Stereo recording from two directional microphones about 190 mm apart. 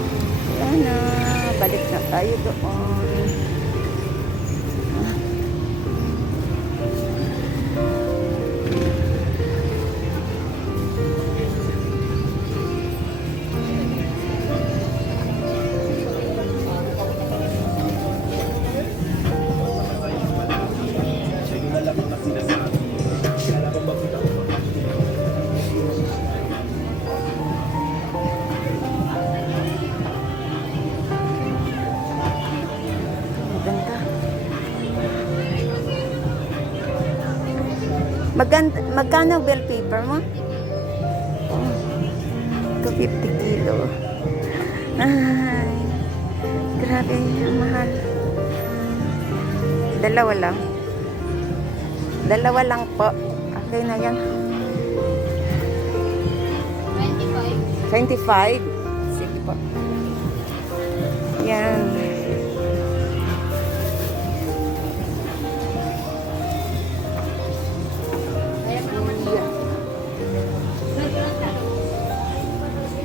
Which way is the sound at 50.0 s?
5° right (ahead or behind).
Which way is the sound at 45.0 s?
15° right (ahead or behind).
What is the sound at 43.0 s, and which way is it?
Speech, 10° right (ahead or behind).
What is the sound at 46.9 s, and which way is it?
Speech, 10° right (ahead or behind).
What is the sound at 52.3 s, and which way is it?
Speech, 20° right (ahead or behind).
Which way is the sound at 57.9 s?
15° right (ahead or behind).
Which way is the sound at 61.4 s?
5° right (ahead or behind).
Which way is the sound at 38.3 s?
10° right (ahead or behind).